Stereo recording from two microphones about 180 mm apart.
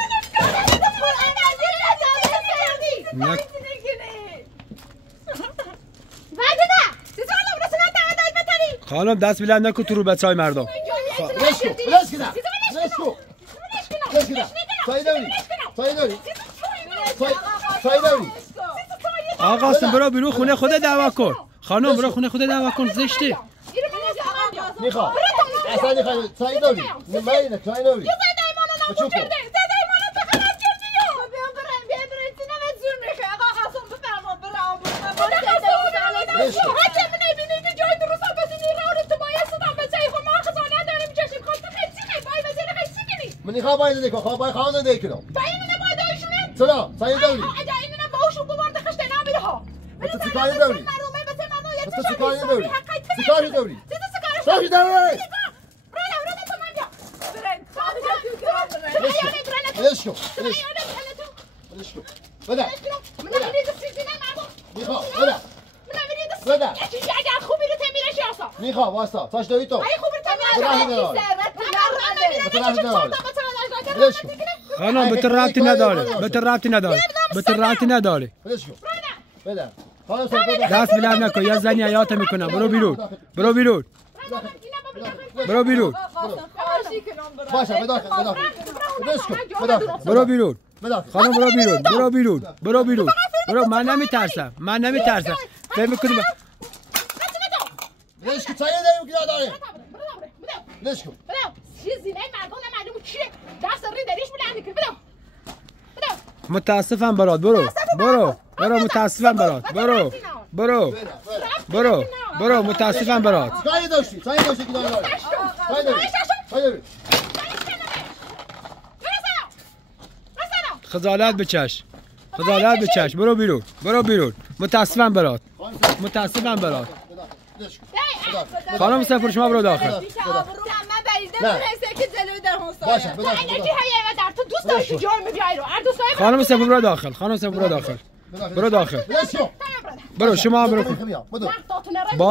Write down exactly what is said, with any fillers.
خانم دست بلند نکن تو رو بچه های مردم. بلش کن بلش کنم بلش کن بلش کنم سایی داری سایی داری سایی داری آقا قاسم برو بیرون خونه خود دعوا کن. خانم برو خونه خود دعوا کن زشته میخواد اصلا نخواد سایی داری نمیده سایی داری بچو کن منی خواه باید دیگه خواه باید خواهند دیگه کنم باید منه باید دایشونه چرا؟ سایی داری اگه این منه باوشون ببارده خشته نمیره ها بس سکاری داری بس سکاری داری سکاری داری سکاری داری برای اورده تو من بیا بلش کن بلش بلش کن بده منه بینید سیزینه مردم میخواه بده منه بینید سیزینه اگر خوبی رو تمیرش یاسا میخواه واسا تاش داری تو ای خوبی رو تمیرش خانم به تو ربطی نداره به تو ربطی نداره به تو ربطی نداره دست بلند نکن یا زنی حیات میکنم برو بیرون برو بیرون برو بیرون برو بیرون خانم برو بیرون برو بیرون برو بیرون برو من نمیترسم من نمیترسم فکر میکنی ليش كنت سايق ده وكده داري ليش كنت بدو چیزی نه مردم معلومه چیه دست ری دریش بلند کن بدو بدو متاسفم برات برو برو برو متاسفم برات برو برو برو برو متاسفم برات سايق داشتی سايق داشتی که داری سايق داری سايق خجالت بچش خجالت بچش برو بیرون برو بیرون متاسفم برات متاسفم برات خانم سفر شما برو داخل من بریده برسه که جلوی در حساب باشه اینجی هیه در تو دوست داشتی جای بیای رو هر دوست داشتی خانم سفر برو داخل خانم سفر برو داخل برو داخل برو شما برو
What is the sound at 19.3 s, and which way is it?
Speech, 5° left (ahead or behind).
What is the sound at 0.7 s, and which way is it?
Music, 25° left (ahead or behind).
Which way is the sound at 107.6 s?
15° right (ahead or behind).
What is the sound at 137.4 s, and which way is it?
Speech, 15° left (ahead or behind).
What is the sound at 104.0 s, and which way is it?
Speech, centre (ahead or behind).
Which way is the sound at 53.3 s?
10° right (ahead or behind).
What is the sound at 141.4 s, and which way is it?
Speech, 30° right (ahead or behind).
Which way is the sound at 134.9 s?
5° right (ahead or behind).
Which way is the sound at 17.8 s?
10° left (ahead or behind).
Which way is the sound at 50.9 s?
20° left (ahead or behind).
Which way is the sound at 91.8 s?
5° left (ahead or behind).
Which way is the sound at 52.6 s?
10° left (ahead or behind).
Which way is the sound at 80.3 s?
10° left (ahead or behind).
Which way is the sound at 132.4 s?
25° left (ahead or behind).